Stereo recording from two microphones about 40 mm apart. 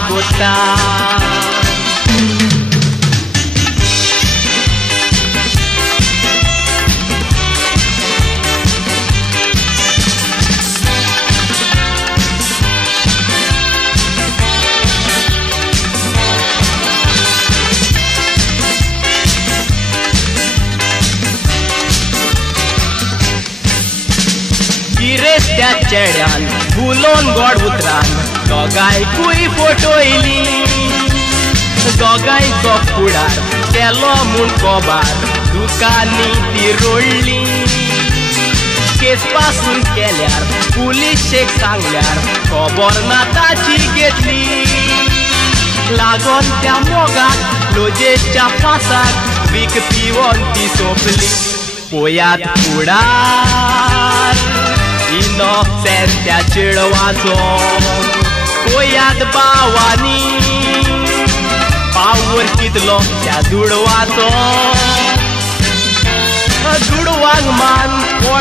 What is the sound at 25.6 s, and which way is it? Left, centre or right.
Music, centre.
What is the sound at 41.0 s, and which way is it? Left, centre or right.
Music, centre.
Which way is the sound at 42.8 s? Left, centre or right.
Centre.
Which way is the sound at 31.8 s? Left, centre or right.
Centre.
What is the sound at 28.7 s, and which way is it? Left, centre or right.
Music, centre.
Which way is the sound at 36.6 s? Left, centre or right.
Centre.